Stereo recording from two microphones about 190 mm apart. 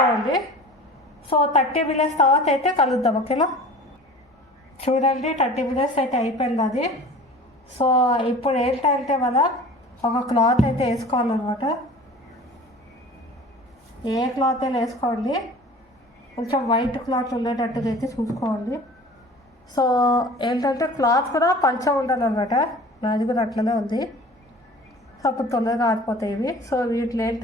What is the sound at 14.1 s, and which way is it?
A woman's voice, 20° left (ahead or behind).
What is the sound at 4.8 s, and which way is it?
A woman's voice, 35° left (ahead or behind).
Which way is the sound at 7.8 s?
30° left (ahead or behind).